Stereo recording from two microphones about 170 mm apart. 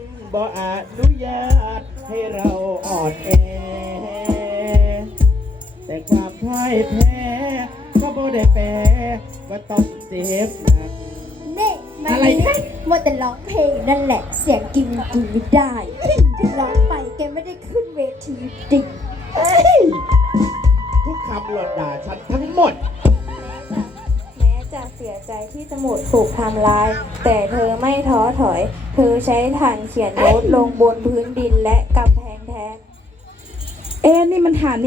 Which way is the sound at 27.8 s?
10° right (ahead or behind).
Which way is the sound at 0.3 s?
15° right (ahead or behind).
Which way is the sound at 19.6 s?
20° right (ahead or behind).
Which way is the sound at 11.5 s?
15° right (ahead or behind).